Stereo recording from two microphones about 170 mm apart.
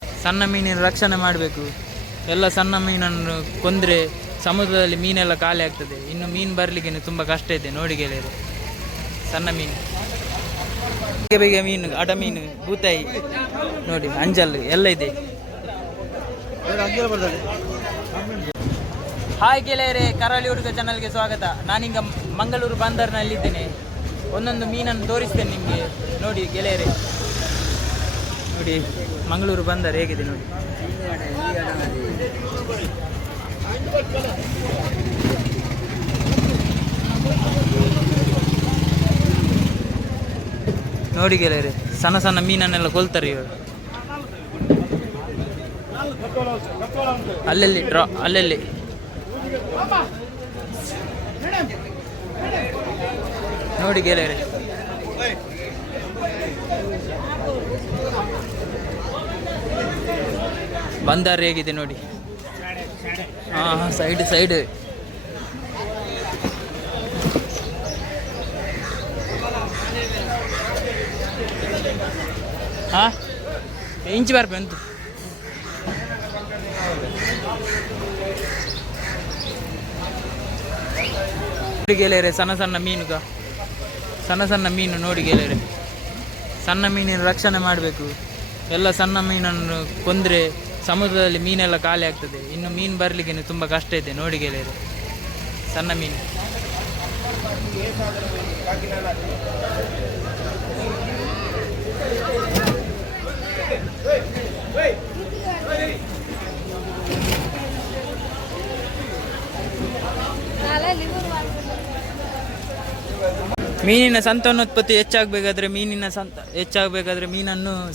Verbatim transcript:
ಸಣ್ಣ ಮೀನಿನ ರಕ್ಷಣೆ ಮಾಡಬೇಕು. ಎಲ್ಲ ಸಣ್ಣ ಮೀನನ್ನು ಕೊಂದರೆ ಸಮುದ್ರದಲ್ಲಿ ಮೀನೆಲ್ಲ ಖಾಲಿ ಆಗ್ತದೆ. ಇನ್ನು ಮೀನು ಬರಲಿಕ್ಕೆ ತುಂಬ ಕಷ್ಟ ಇದೆ. ನೋಡಿ ಗೆಳೆಯರು, ಸಣ್ಣ ಮೀನು, ಬೇಗ ಮೀನು, ಅಡ ಮೀನು, ಬೂತಾಯಿ ನೋಡಿ, ಅಂಜಲ್ ಎಲ್ಲ ಇದೆ. ಹಾಯ್ ಗೆಳೆಯರೇ, ಕರಾವಳಿ ಹುಡುಗ ಚಾನಲ್ಗೆ ಸ್ವಾಗತ. ನಾನೀಗ ಮಂಗಳೂರು ಬಂದರಿನಲ್ಲಿದ್ದೇನೆ. ಒಂದೊಂದು ಮೀನನ್ನು ತೋರಿಸ್ತೇನೆ ನಿಮಗೆ. ನೋಡಿ ಗೆಳೆಯರೇ, ನೋಡಿ ಮಂಗಳೂರು ಬಂದರು ಹೇಗಿದೆ ನೋಡಿ. ನೋಡಿ ಗೆಳೆಯರೇ, ಸಣ್ಣ ಸಣ್ಣ ಮೀನನ್ನೆಲ್ಲ ಕೊಲ್ತಾರೆ ಇವರು. ಅಲ್ಲಲ್ಲಿ ಡ್ರಾ ಅಲ್ಲಲ್ಲಿ ನೋಡಿ ಗೆಳೆಯರೇ, ಬಂದಾರ ಹೇಗಿದೆ ನೋಡಿ. ಹಾ ಸೈಡ್ ಸೈಡ್ ಹಾ ಇಂಚು ಬರ್ಪೆ ಅಂತ ಗೆಳೆಯರೆ. ಸಣ್ಣ ಸಣ್ಣ ಮೀನುಗ ಸಣ್ಣ ಸಣ್ಣ ಮೀನು ನೋಡಿ ಗೆಳೆಯರೆ. ಸಣ್ಣ ಮೀನಿನ ರಕ್ಷಣೆ ಮಾಡಬೇಕು. ಎಲ್ಲ ಸಣ್ಣ ಮೀನನ್ನು ಕೊಂದರೆ ಸಮುದ್ರದಲ್ಲಿ ಮೀನೆಲ್ಲ ಖಾಲಿ ಆಗ್ತದೆ. ಇನ್ನು ಮೀನು ಬರಲಿಕ್ಕೆ ತುಂಬ ಕಷ್ಟ ಇದೆ. ನೋಡಿ ಗೆಳೆಯರೆ, ಸಣ್ಣ ಮೀನು. ಮೀನಿನ ಸಂತಾನೋತ್ಪತ್ತಿ ಹೆಚ್ಚಾಗಬೇಕಾದ್ರೆ ಮೀನಿನ ಸಂತ ಹೆಚ್ಚಾಗಬೇಕಾದ್ರೆ ಮೀನನ್ನು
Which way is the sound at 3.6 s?
20° right (ahead or behind).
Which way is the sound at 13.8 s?
20° left (ahead or behind).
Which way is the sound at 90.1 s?
20° right (ahead or behind).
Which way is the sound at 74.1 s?
Centre (ahead or behind).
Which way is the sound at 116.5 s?
5° right (ahead or behind).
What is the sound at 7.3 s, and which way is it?
Speech, centre (ahead or behind).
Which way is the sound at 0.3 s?
10° left (ahead or behind).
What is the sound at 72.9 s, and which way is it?
Speech, 10° right (ahead or behind).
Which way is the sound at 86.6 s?
5° left (ahead or behind).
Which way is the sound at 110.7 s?
60° left (ahead or behind).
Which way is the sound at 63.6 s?
10° left (ahead or behind).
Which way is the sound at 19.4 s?
Centre (ahead or behind).